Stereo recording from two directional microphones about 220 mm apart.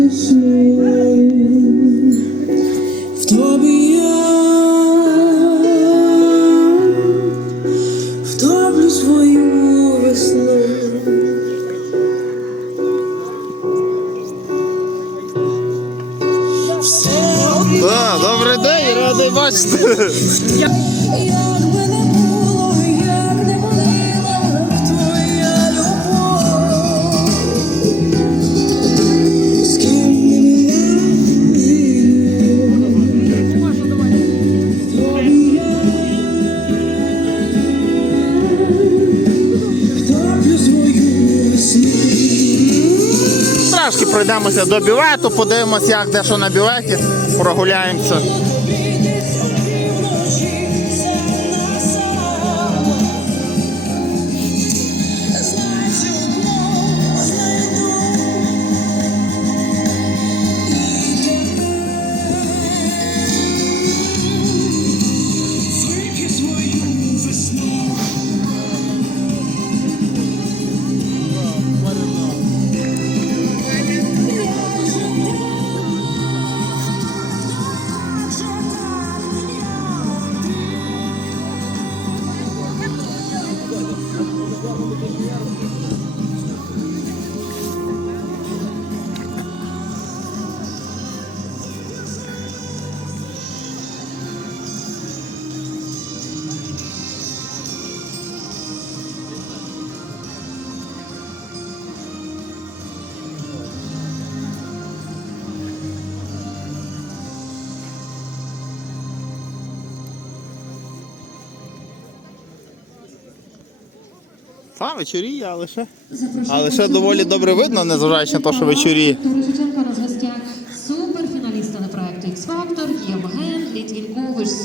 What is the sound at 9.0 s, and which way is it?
Music, 65° right (ahead or behind).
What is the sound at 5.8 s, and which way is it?
Music, 30° right (ahead or behind).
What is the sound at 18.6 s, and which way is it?
Music, 25° left (ahead or behind).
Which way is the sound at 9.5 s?
45° right (ahead or behind).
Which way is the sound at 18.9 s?
30° left (ahead or behind).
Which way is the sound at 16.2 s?
25° right (ahead or behind).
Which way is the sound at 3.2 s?
35° right (ahead or behind).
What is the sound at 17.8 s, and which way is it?
Music, 15° left (ahead or behind).